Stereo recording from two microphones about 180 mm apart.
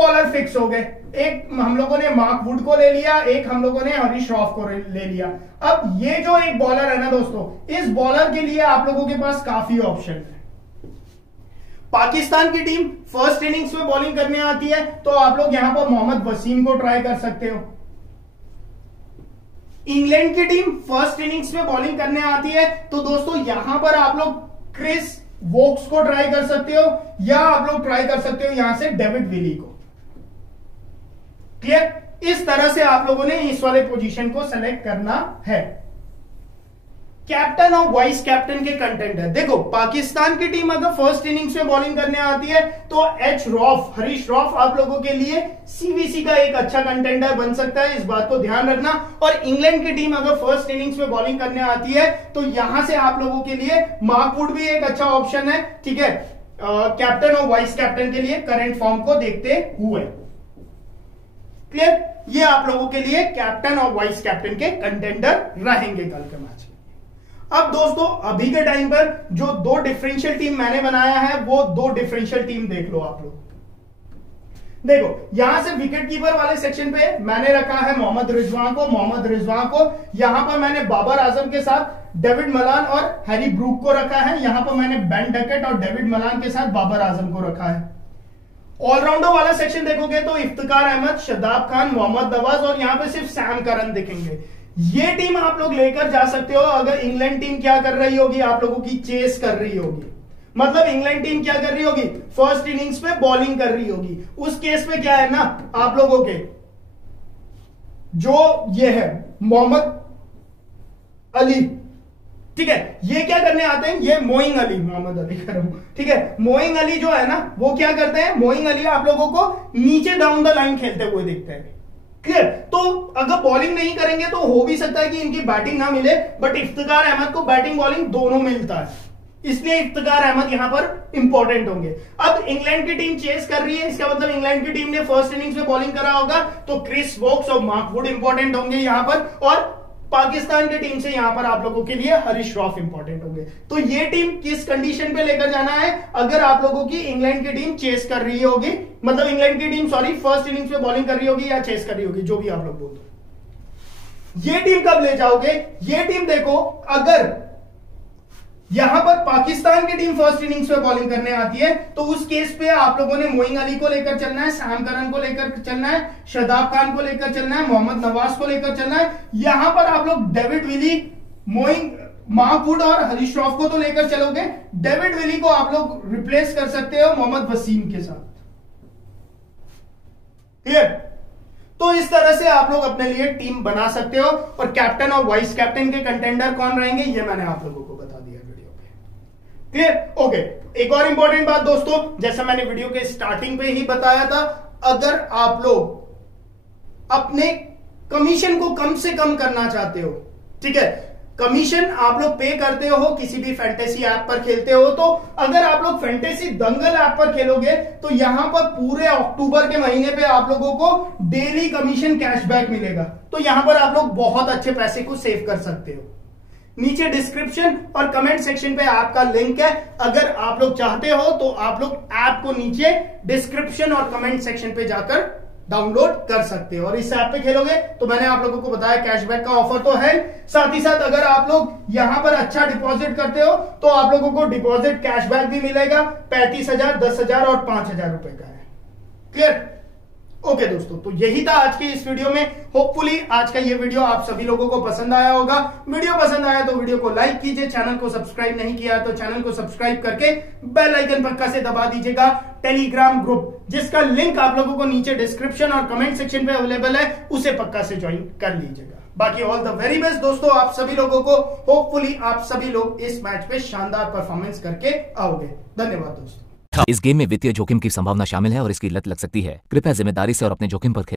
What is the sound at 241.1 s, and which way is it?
A woman's voice, 10° right (ahead or behind).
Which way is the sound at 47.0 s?
5° left (ahead or behind).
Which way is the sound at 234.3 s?
10° right (ahead or behind).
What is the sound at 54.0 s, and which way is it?
Speech, 5° right (ahead or behind).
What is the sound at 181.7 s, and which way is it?
A woman's voice, 15° right (ahead or behind).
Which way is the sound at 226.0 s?
15° right (ahead or behind).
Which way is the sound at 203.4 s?
20° right (ahead or behind).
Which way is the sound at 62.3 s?
15° right (ahead or behind).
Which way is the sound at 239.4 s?
20° right (ahead or behind).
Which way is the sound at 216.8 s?
15° left (ahead or behind).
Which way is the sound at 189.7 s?
Centre (ahead or behind).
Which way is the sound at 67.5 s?
20° left (ahead or behind).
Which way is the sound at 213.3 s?
10° left (ahead or behind).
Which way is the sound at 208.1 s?
15° right (ahead or behind).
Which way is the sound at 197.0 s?
20° right (ahead or behind).